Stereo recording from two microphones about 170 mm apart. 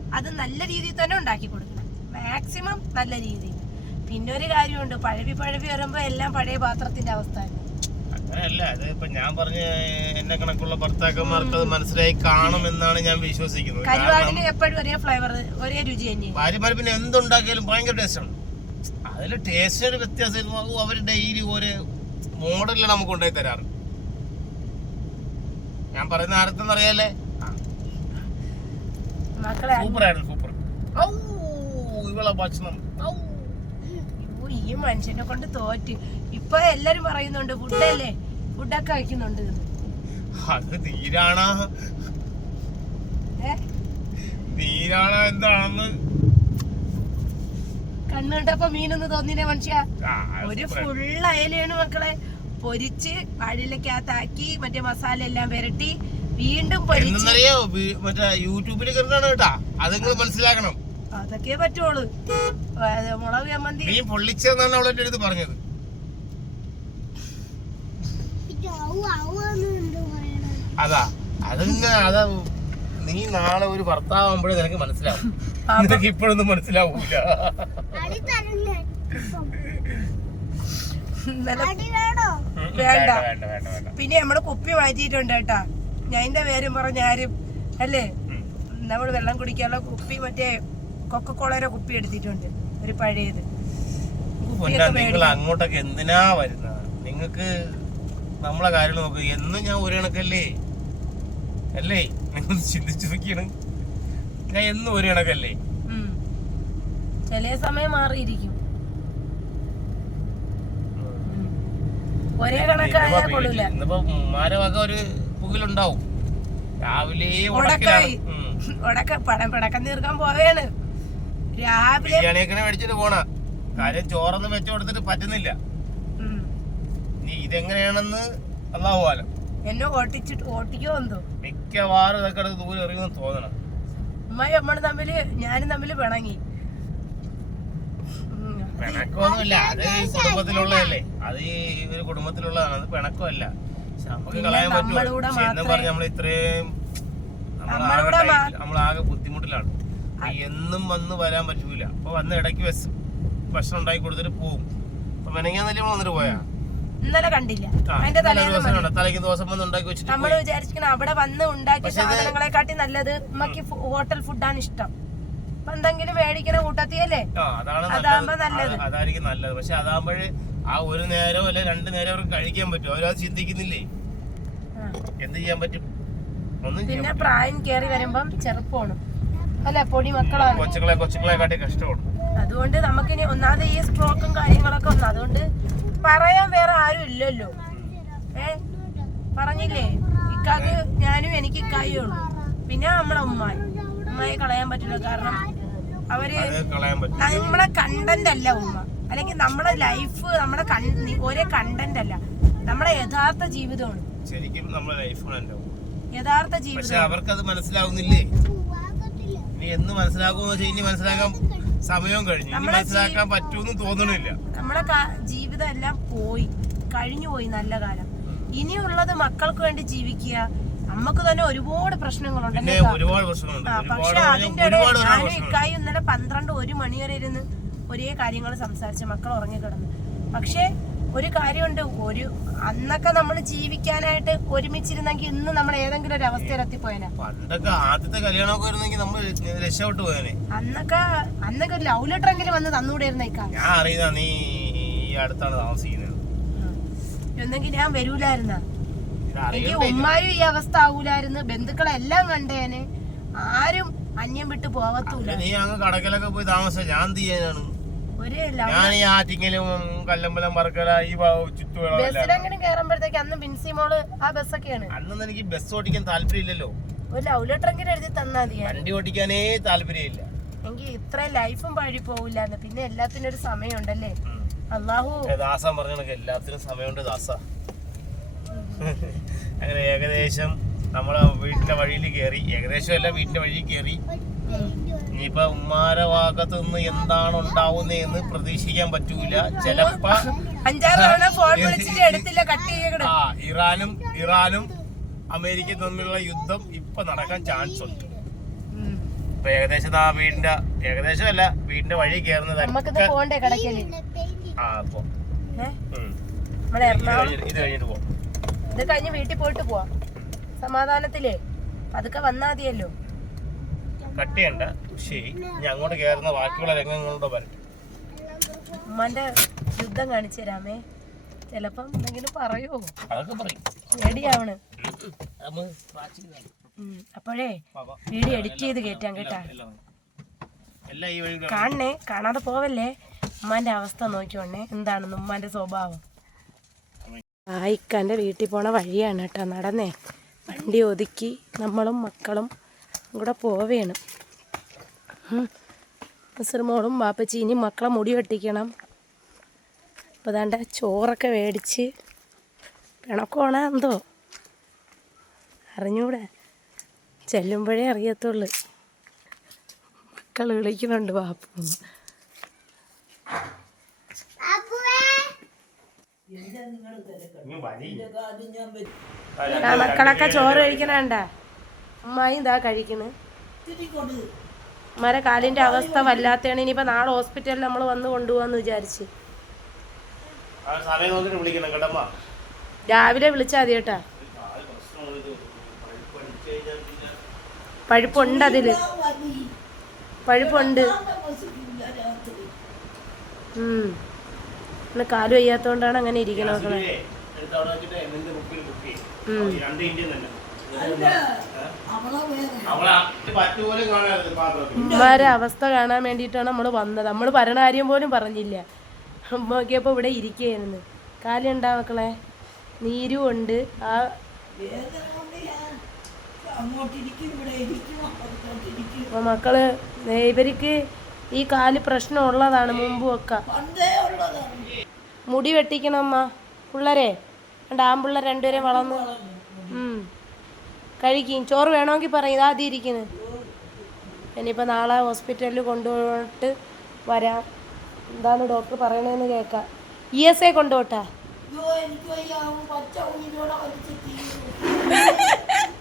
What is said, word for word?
അത് നല്ല രീതിയിൽ തന്നെ ഉണ്ടാക്കി കൊടുക്കണം, മാക്സിമം നല്ല രീതിയിൽ. പിന്നെ ഒരു കാര്യമുണ്ട്, പഴവി പഴവി വരുമ്പോ എല്ലാം പഴയ പാത്രത്തിന്റെ അവസ്ഥ. അങ്ങനെയല്ല, അത് ഇപ്പൊ ഞാൻ പറഞ്ഞ എന്നെ കണക്കുള്ള ഭർത്താക്കന്മാർക്ക് അത് മനസ്സിലായി കാണും എന്നാണ് ഞാൻ വിശ്വസിക്കുന്നത്. കരുവാടിന് എപ്പോഴും ഒരേ ഫ്ലേവർ, ഒരേ രുചി തന്നെയാണ്. ഭാര്യമാർ പിന്നെ എന്തുണ്ടാക്കിയാലും ഭയങ്കര ടേസ്റ്റാണ്. അതിൽ ടേസ്റ്റിന് വ്യത്യാസം അവർ ഡെയിലി ഒരു മോഡലിൽ നമുക്ക് ഉണ്ടായി തരാറ്. ഞാൻ പറയുന്ന ആർക്കെന്ന് അറിയാലേ, സൂപ്പറായിരുന്നു, സൂപ്പർ. ഇവളെ ഭക്ഷണം ഈ മനുഷ്യനെ കൊണ്ട് തോറ്റ്. ഇപ്പൊ എല്ലാരും പറയുന്നുണ്ട് ഫുഡല്ലേ, ഫുഡൊക്കെ കഴിക്കുന്നുണ്ട്. അത് തീരാണോ തീരാണോ എന്താണെന്ന് കണ്ണുകണ്ടപ്പോ മീനൊന്ന് തോന്നിനെ മനുഷ്യ. ഒരു ഫുള്ള് അയലയാണ് മക്കളെ, പൊരിച്ച് അടിയിലേക്കകത്താക്കി മറ്റേ മസാല എല്ലാം വരട്ടി വീണ്ടും പൊരിച്ചറിയോ. മറ്റേ യൂട്യൂബിൽ കണ്ടാണ് കേട്ടാ, അത് നിങ്ങൾ മനസ്സിലാക്കണം. അതൊക്കെ പറ്റുള്ളൂ. മുളക് ചമ്മന്തി നീ പൊള്ളിച്ചെന്നാണ് അവളെന്റെ അടുത്ത് പറഞ്ഞത്. അതാ അതിങ്ങനെ അതാ നീ നാളെ ഒരു ഭർത്താവുമ്പോഴേ നിനക്ക് മനസ്സിലാവും. നിനക്ക് ഇപ്പോഴൊന്നും മനസ്സിലാവൂല. വേണ്ട പിന്നെ നമ്മള് കുപ്പി മാറ്റിയിട്ടുണ്ട് കേട്ടാ. ഞാനിന്റെ പേരും പറഞ്ഞ ആരും അല്ലേ, നമ്മള് വെള്ളം കുടിക്കാനുള്ള കുപ്പി മറ്റേ കൊക്കക്കോളയുടെ കുപ്പി എടുത്തിട്ടുണ്ട്, ഒരു പഴയത്. നിങ്ങൾ അങ്ങോട്ടൊക്കെ എന്തിനാ വരുന്നത്? നിങ്ങൾക്ക് നമ്മളെ കാര്യം നോക്ക്. എന്നും ഞാൻ ഒരു കണക്കല്ലേ അല്ലേ? നിങ്ങൾ ചിന്തിച്ചു നോക്കിയാണ്, ഞാൻ എന്നും ഒരു കണക്കല്ലേ? ചില സമയം മാറിയിരിക്കും. ഒരേ കണക്കായ കൊള്ളൂല. ഇന്നിപ്പോ മാരവക ഒരു പുകിലുണ്ടാവും. രാവിലെ ഉടക്കായി ഉടക്ക പടം പിടക്കം തീർക്കാൻ പോവേണ്. രാവിലെ ബിരിയാണിയൊക്കെ മേടിച്ചിട്ട് പോണ കാര്യം ചോറൊന്നും വെച്ചു കൊടുത്തിട്ട് പറ്റുന്നില്ല. നീ ഇതെങ്ങനെയാണെന്ന് അല്ലാഹുവാലം. എന്നെ ഓട്ടിച്ചിട്ട് ഓട്ടിക്കോ എന്തോ മിക്കവാറും ഇതൊക്കെ ദൂരെ എറിയുമെന്ന് തോന്നണം. ഉമ്മായി നമ്മള് തമ്മില് ഞാനും തമ്മില് പിണങ്ങി. പിണക്കമൊന്നുമില്ല, അത് കുടുംബത്തിലുള്ളതല്ലേ, അത് ഈ ഒരു കുടുംബത്തിലുള്ളതാണ്, അത് പിണക്കമല്ല. നമുക്ക് കളയാൻ പറ്റുമോ എന്ന് പറഞ്ഞ് നമ്മൾ ഇത്രയും നമ്മളാകെ ബുദ്ധിമുട്ടിലാണ്. എന്നും വന്ന് വരാൻ പറ്റൂല. അപ്പൊ വന്ന് ഇടയ്ക്ക് ഭക്ഷണം ഉണ്ടാക്കി കൊടുത്തിട്ട് പോകും. അപ്പൊ മെനങ്ങാന്നല്ലേ നമ്മൾ വന്നിട്ട് പോയാ ഇന്നലെ കണ്ടില്ല. തലയ്ക്ക് ദിവസം വന്ന് ഉണ്ടാക്കി വെച്ചിട്ട് നമ്മൾ വിചാരിച്ചിരിക്കണം അവിടെ വന്ന് ഉണ്ടാക്കിയ സാധനങ്ങളെക്കാട്ടി നല്ലത് നമുക്ക് ഹോട്ടൽ ഫുഡാണ് ഇഷ്ടം. അപ്പൊ എന്തെങ്കിലും മേടിക്കണ കൂട്ടത്തിയല്ലേ, അതാകുമ്പോ നല്ലത്. അതായിരിക്കും നല്ലത്. പക്ഷെ അതാകുമ്പോഴേ ആ ഒരു നേരോ അല്ലെ രണ്ടു നേരം അവർക്ക് കഴിക്കാൻ പറ്റും. അവരത് ചിന്തിക്കുന്നില്ലേ, എന്ത് ചെയ്യാൻ പറ്റും? ഒന്നും. പിന്നെ പ്രായം കയറി വരുമ്പം ചെറുപ്പമാണ് അല്ല, പൊടി മക്കളാണ്, കൊച്ചുങ്ങളെ കൊച്ചുങ്ങളെ കാട്ടി കഷ്ടമാണ്. അതുകൊണ്ട് നമുക്കിനി ഒന്നാമത് ഈ സ്ട്രോക്കും കാര്യങ്ങളൊക്കെ ഒന്ന്, അതുകൊണ്ട് പറയാൻ വേറെ ആരും ഇല്ലല്ലോ. ഏ പറഞ്ഞില്ലേ, ഇക്കാക്ക് ഞാനും എനിക്ക് ഇക്കായേ ഉള്ളൂ. പിന്നെ നമ്മളെ ഉമ്മായി ഉമ്മായി കളയാൻ പറ്റില്ല. കാരണം അവര് നമ്മളെ കണ്ടന്റ് അല്ല ഉമ്മ, അല്ലെങ്കിൽ നമ്മുടെ ലൈഫ് നമ്മുടെ ഒരേ കണ്ടന്റ് അല്ല, നമ്മുടെ യഥാർത്ഥ ജീവിതമാണ്. ശരിക്കും നമ്മുടെ ലൈഫാണ് യഥാർത്ഥ ജീവിതം. അവർക്കത് മനസ്സിലാവുന്നില്ലേ? ഇനി എന്ന് മനസ്സിലാക്കുമെന്ന് വെച്ചാൽ ഇനി മനസ്സിലാക്കാൻ സമയവും കഴിഞ്ഞു, ഇനി മനസ്സിലാക്കാൻ പറ്റൂന്നും തോന്നണില്ല. നമ്മളെ ജീവിതം എല്ലാം പോയി കഴിഞ്ഞു പോയി, നല്ല കാലം. ഇനിയുള്ളത് മക്കൾക്ക് വേണ്ടി ജീവിക്കുക. നമുക്ക് തന്നെ ഒരുപാട് പ്രശ്നങ്ങളുണ്ട്. പക്ഷെ അതിന്റെ ഞാനും ഇക്കായും ഇന്നലെ പന്ത്രണ്ട് ഒരു മണി വരെ ഇരുന്ന് ഒരേ കാര്യങ്ങൾ സംസാരിച്ച് മക്കൾ ഉറങ്ങിക്കിടന്നു. പക്ഷേ ഒരു കാര്യമുണ്ട്, ഒരു അന്നൊക്കെ നമ്മൾ ജീവിക്കാനായിട്ട് ഒരുമിച്ചിരുന്നെങ്കിൽ ഇന്ന് നമ്മൾ ഏതെങ്കിലും ഒരു അവസ്ഥയിൽ എത്തിപ്പോയനെ. അന്നൊക്കെ അന്നൊക്കെ ഒരു ലവ് ലെറ്റർ എങ്കിലും വന്ന് തന്നുകൂടെയായിരുന്നേക്കാം. എന്നെങ്കിൽ ഞാൻ വരൂലായിരുന്ന, എനിക്ക് ഉമ്മാരും ഈ അവസ്ഥ ആവൂലായിരുന്നു, ബന്ധുക്കളെല്ലാം കണ്ടേന്, ആരും അന്യം വിട്ട് പോകത്തൂല. നീ അങ്ങ് കടക്കലൊക്കെ പോയി താമസിച്ച ഞാൻ എന്ത് ചെയ്യാനാണ്? ഞാൻ ഈ ആറ്റിങ്ങലും കല്ലമ്പലം പറക്കല ഈ ബസ്സിലെങ്കിലും കയറുമ്പോഴത്തേക്ക് അന്ന് ബിൻസി മോള് ആ ബസ്സൊക്കെയാണ്. അന്നൊന്നും എനിക്ക് ബസ് ഓടിക്കാൻ താല്പര്യമില്ലല്ലോ. ഒരു ലവ് ലെറ്റർ എങ്കിലും എഴുതി തന്നാ മതി. വണ്ടി ഓടിക്കാനേ താല്പര്യമില്ല. എനിക്ക് ഇത്രയും ലൈഫും പഴി പോവില്ലാന്ന്. പിന്നെ എല്ലാത്തിനും ഒരു സമയമുണ്ടല്ലേ. അള്ളാഹു ദാസ പറഞ്ഞ എല്ലാത്തിനും സമയമുണ്ട് ദാസ. അങ്ങനെ ഏകദേശം നമ്മളെ വീട്ടിന്റെ വഴിയിൽ കയറി, ഏകദേശം എല്ലാം വീട്ടിന്റെ വഴിയിൽ കയറി. ഇനിയിപ്പൊ ഉമ്മാരെ ഭാഗത്ത് നിന്ന് എന്താണ് ഉണ്ടാവുന്നതെന്ന് പ്രതീക്ഷിക്കാൻ പറ്റൂല. ചിലപ്പോ ആ ഇറാനും ഇറാനും അമേരിക്കയും തമ്മിലുള്ള യുദ്ധം ഇപ്പൊ നടക്കാൻ ചാൻസ് ഉണ്ട്. ഇപ്പൊ ഏകദേശം ആ വീടിന്റെ ഏകദേശം അല്ല വീടിന്റെ വഴി കയറുന്നത് ആ പോ ഇത് കഴിഞ്ഞിട്ട് പോവാം. ഇത് കഴിഞ്ഞ് വീട്ടിൽ പോയിട്ട് പോവാം സമാധാനത്തിലേ. അതൊക്കെ വന്നാ മതിയല്ലോ. കട്ട് ചെയ്യണ്ട. ശരി, ഞാൻ അങ്ങോട്ട് കയറുന്ന ബാക്കിയുള്ള രംഗങ്ങളുടെ വരട്ടെ. ഉമ്മാന്റെ യുദ്ധം കാണിച്ചു തരാമേ. ചിലപ്പം എന്തെങ്കിലും പറയോ? അതൊക്കെ പറയും. പേടിയാവണ്. അപ്പോഴേ വീഡിയോ എഡിറ്റ് ചെയ്ത് കേറ്റാൻ കേട്ടാ. കാണണേ, കാണാതെ പോവല്ലേ. ഉമ്മാന്റെ അവസ്ഥ നോക്കിയോണേ എന്താണെന്ന്, ഉമ്മാന്റെ സ്വഭാവം. ആ ഇക്കാൻ്റെ വീട്ടിൽ പോണ വഴിയാണ് കേട്ടോ. നടന്നേ വണ്ടി ഒതുക്കി നമ്മളും മക്കളും കൂടെ പോവേണ്. മിസ്സർമോളും ബാപ്പച്ചീനും മക്കളെ മുടി വെട്ടിക്കണം. അപ്പോൾ അതാണ്ട് ചോറൊക്കെ മേടിച്ച് പിണക്കോണ എന്തോ അറിഞ്ഞൂടെ, ചെല്ലുമ്പോഴേ അറിയത്തുള്ളു. മക്കൾ വിളിക്കുന്നുണ്ട് ബാപ്പു. മക്കളൊക്കെ ചോറ് കഴിക്കണണ്ട. ഉമ്മായും ഇതാ കഴിക്കണ്. ഉമ്മാരെ കാലിൻ്റെ അവസ്ഥ വല്ലാത്തതാണ്. ഇനിയിപ്പോൾ നാളെ ഹോസ്പിറ്റലിൽ നമ്മൾ വന്ന് കൊണ്ടുപോകാന്ന് വിചാരിച്ച്. രാവിലെ വിളിച്ചാൽ മതി കേട്ടാ. പഴുപ്പുണ്ട്, അതില് പഴുപ്പുണ്ട്. ഉം കാല് വയ്യാത്തോണ്ടാണ് അങ്ങനെ ഇരിക്കണത്. ഉമ്മാരെ അവസ്ഥ കാണാൻ വേണ്ടിയിട്ടാണ് നമ്മൾ വന്നത്. നമ്മൾ പറയണ കാര്യം പോലും പറഞ്ഞില്ല. ഉമ്മ നോക്കിയപ്പോൾ ഇവിടെ ഇരിക്കുകയായിരുന്നു. കാലുണ്ടാ മക്കളെ, നീരും ഉണ്ട്. ആ അപ്പോൾ മക്കള് ഇവർക്ക് ഈ കാല് പ്രശ്നമുള്ളതാണ് മുമ്പും ഒക്കെ. മുടി വെട്ടിക്കണം അമ്മ. പിള്ളേരെ രണ്ട് ആൺപിള്ളേർ രണ്ടുപേരെയും വളർന്ന് കഴിക്കും. ചോറ് വേണമെങ്കിൽ പറയും. ഇതാദ്യം ഇരിക്കുന്നത്. ഇനിയിപ്പോൾ നാളെ ഹോസ്പിറ്റലിൽ കൊണ്ടുപോയിട്ട് വരാം. എന്താണ് ഡോക്ടർ പറയണതെന്ന് കേൾക്കാം. E S I കൊണ്ടുപോട്ടാ.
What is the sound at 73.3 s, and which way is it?
Speech, 15° right (ahead or behind).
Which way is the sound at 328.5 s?
5° left (ahead or behind).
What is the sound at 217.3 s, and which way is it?
Speech, 10° left (ahead or behind).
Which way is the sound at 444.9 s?
Centre (ahead or behind).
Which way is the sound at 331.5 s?
5° left (ahead or behind).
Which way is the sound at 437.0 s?
15° right (ahead or behind).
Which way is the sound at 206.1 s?
10° left (ahead or behind).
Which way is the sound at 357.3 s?
Centre (ahead or behind).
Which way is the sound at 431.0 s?
Centre (ahead or behind).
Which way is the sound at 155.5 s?
5° right (ahead or behind).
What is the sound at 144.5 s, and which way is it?
Speech, 20° left (ahead or behind).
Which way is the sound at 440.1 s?
5° left (ahead or behind).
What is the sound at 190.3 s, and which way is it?
Speech, 10° left (ahead or behind).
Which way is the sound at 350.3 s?
Centre (ahead or behind).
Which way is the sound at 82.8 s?
15° left (ahead or behind).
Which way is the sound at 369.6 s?
5° right (ahead or behind).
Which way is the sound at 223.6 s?
15° left (ahead or behind).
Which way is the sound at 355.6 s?
Centre (ahead or behind).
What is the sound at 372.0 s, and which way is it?
A woman's voice, 20° left (ahead or behind).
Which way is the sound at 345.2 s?
Centre (ahead or behind).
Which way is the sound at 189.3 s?
10° left (ahead or behind).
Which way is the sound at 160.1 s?
20° left (ahead or behind).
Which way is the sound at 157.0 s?
25° left (ahead or behind).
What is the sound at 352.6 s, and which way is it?
Speech, 5° left (ahead or behind).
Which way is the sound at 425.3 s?
5° left (ahead or behind).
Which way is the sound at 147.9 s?
20° left (ahead or behind).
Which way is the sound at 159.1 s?
20° right (ahead or behind).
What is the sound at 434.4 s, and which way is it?
A woman's voice, centre (ahead or behind).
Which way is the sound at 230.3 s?
10° left (ahead or behind).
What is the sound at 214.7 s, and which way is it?
Speech, 15° left (ahead or behind).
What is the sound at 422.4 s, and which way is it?
A woman's voice, 5° left (ahead or behind).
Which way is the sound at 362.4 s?
25° right (ahead or behind).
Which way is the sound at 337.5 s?
Centre (ahead or behind).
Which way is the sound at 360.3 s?
5° left (ahead or behind).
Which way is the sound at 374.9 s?
5° right (ahead or behind).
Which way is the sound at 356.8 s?
10° right (ahead or behind).